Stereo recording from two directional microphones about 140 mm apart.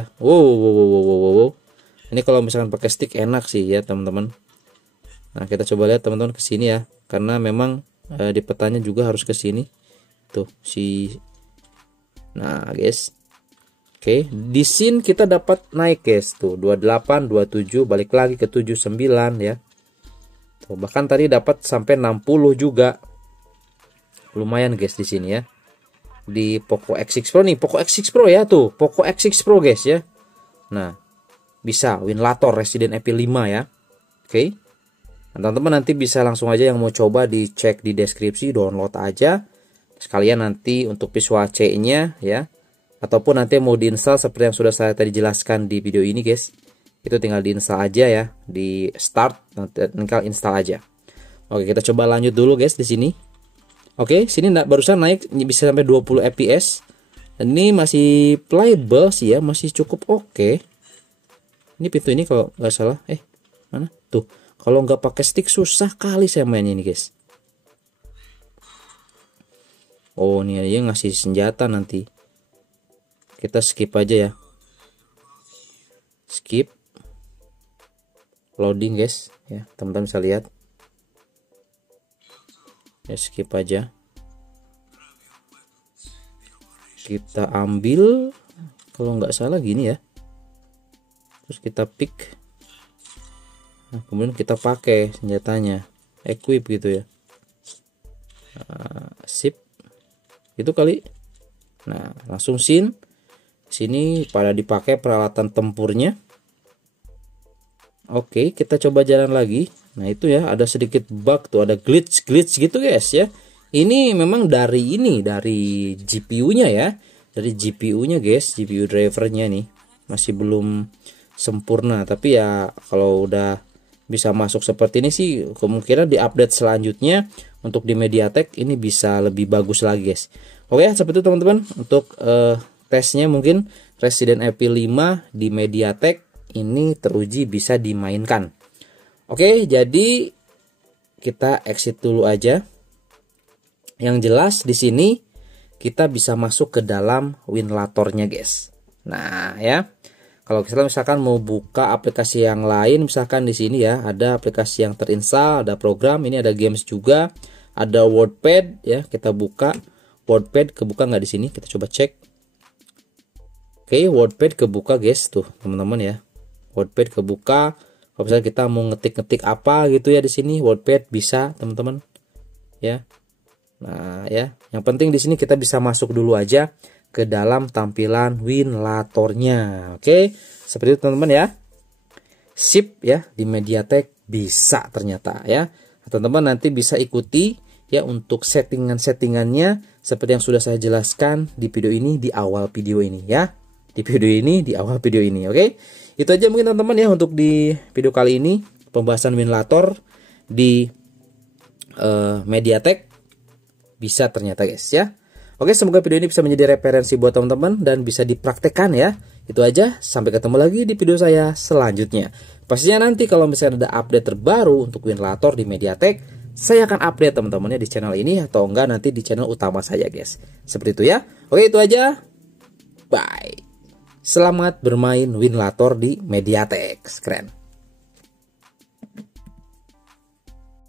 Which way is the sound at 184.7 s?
25° right (ahead or behind).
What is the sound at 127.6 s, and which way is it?
Speech, 35° right (ahead or behind).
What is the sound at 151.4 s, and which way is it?
Speech, 40° right (ahead or behind).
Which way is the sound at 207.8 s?
30° right (ahead or behind).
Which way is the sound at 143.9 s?
50° right (ahead or behind).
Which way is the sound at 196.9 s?
Centre (ahead or behind).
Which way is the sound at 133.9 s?
30° right (ahead or behind).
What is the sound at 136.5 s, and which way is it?
Speech, 30° right (ahead or behind).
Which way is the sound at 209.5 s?
35° right (ahead or behind).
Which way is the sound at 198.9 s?
50° right (ahead or behind).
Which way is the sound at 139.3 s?
35° right (ahead or behind).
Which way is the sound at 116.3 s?
35° right (ahead or behind).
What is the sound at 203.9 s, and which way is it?
Speech, 40° right (ahead or behind).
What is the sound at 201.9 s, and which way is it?
Speech, 60° right (ahead or behind).